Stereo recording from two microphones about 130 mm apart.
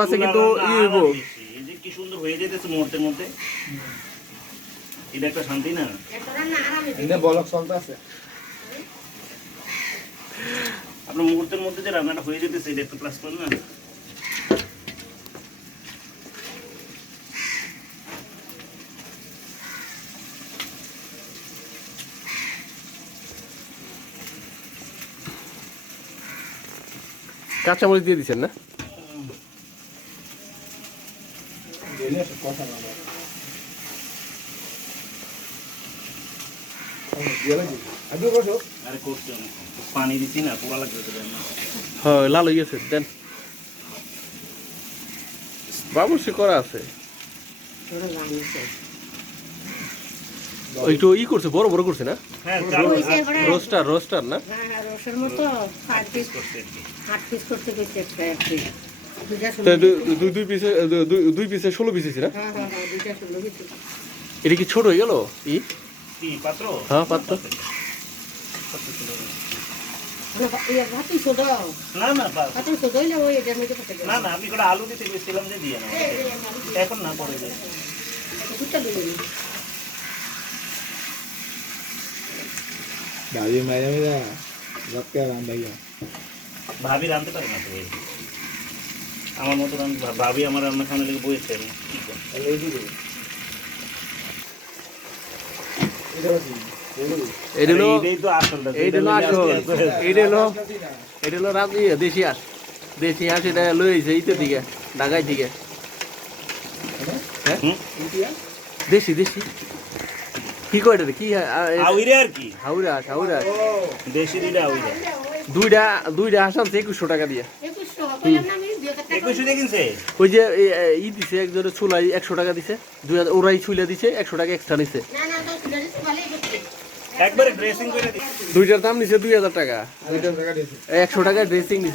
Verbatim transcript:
আছে কিন্তু ই হইব এই যে কি সুন্দর হয়ে যাইতেছে মুহূর্তের মধ্যে এটা একটা শান্তি না এটা বলক চলতে আছে আপনার মুহূর্তের মধ্যে যে রান্নাটা হয়ে যেতেছে এটা একটা প্লাস পয়েন্ট না কাঁচামরিচ দিয়ে দিচ্ছেন না কথা না পানি দিচ্ছি না পোড়া লাগবে হ্যাঁ লাল হয়ে গেছে দেন বাবুর্চি করা আছে একটু ই করছে বড় বড় করছে না রোস্টার রোস্টার না দুই পিসে দুই পিসে ষোলো পিস না এটা কি ছোট হয়ে গেল ই পাত্র হ্যাঁ পাত্র আলু দিতে গেছিলাম যে দিয়ে এখন না পড়ে যায় ভাবি মাইরা মেরা রক্তে রান্দাইয়া ভাবি রাঁধতে পারে না তো আমার মতো ভাবি আমার রান্না খাওয়ানোর লেগে বসেছে দেশি হাঁস দেশি হাঁস এটা লইছে ইতে দিকে ঢাকায় দিকে দেশি দেশি কি কয় এটা কি হাউরে আর কি হাউরে হাঁস হাউরে হাঁস দেশি দুইটা হাউরে দুইটা দুইটা হাঁস আনছে একুশশো টাকা দিয়ে একুশশো দিয়ে কিনছে ওই যে ই দিছে একজনের চুলাই একশো টাকা দিছে দুই ওরাই চুলা দিছে একশো টাকা এক্সট্রা নিছে একবারে ড্রেসিং করে দিছে দুইটার দাম নিছে দুই হাজার টাকা একশো টাকা ড্রেসিং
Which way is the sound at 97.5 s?
5° left (ahead or behind).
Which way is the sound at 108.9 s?
15° left (ahead or behind).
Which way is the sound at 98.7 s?
10° left (ahead or behind).